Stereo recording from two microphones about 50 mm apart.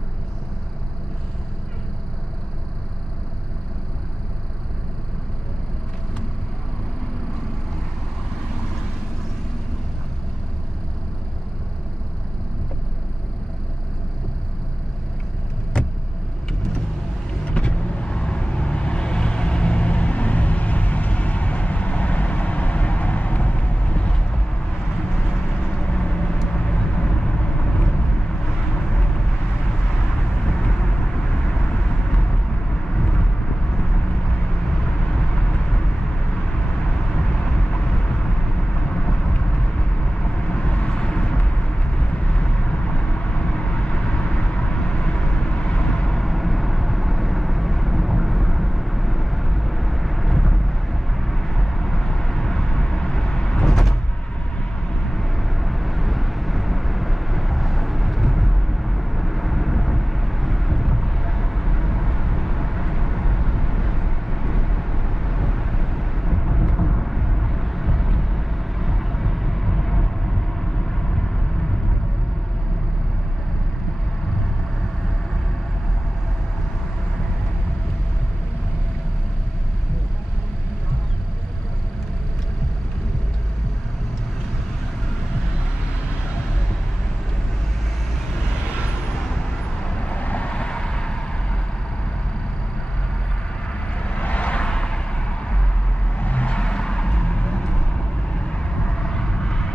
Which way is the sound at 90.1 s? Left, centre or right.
Left.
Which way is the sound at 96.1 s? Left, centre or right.
Left.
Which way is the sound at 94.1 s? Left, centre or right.
Left.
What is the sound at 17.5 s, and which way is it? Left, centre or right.
Vehicle, left.